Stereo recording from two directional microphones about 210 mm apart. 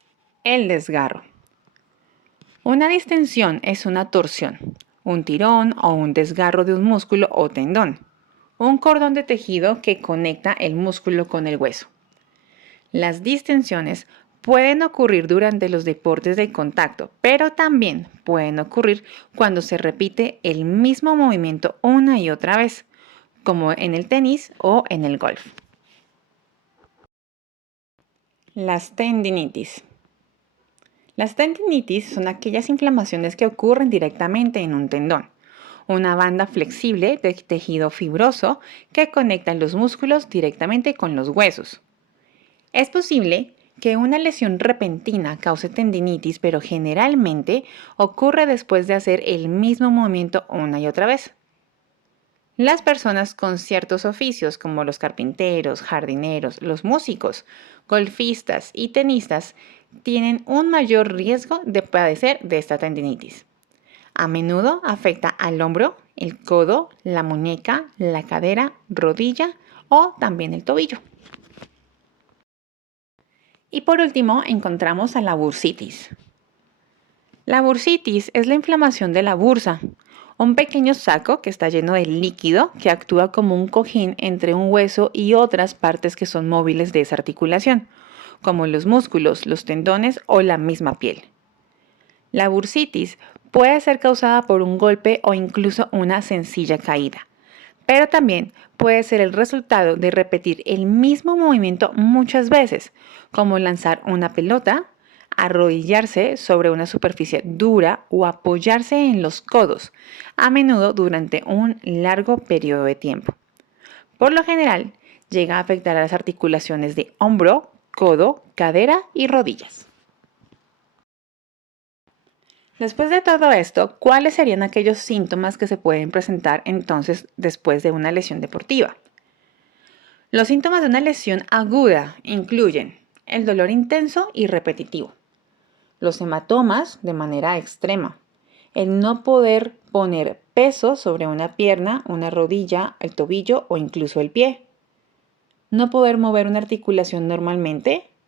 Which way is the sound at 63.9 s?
45° right (ahead or behind).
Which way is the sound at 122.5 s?
30° right (ahead or behind).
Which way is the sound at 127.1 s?
45° right (ahead or behind).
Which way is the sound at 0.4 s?
40° right (ahead or behind).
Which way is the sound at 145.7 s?
25° right (ahead or behind).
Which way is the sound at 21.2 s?
45° right (ahead or behind).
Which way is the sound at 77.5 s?
45° right (ahead or behind).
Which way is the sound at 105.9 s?
40° right (ahead or behind).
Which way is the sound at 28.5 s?
35° right (ahead or behind).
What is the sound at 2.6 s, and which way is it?
Speech, 40° right (ahead or behind).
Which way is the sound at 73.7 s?
40° right (ahead or behind).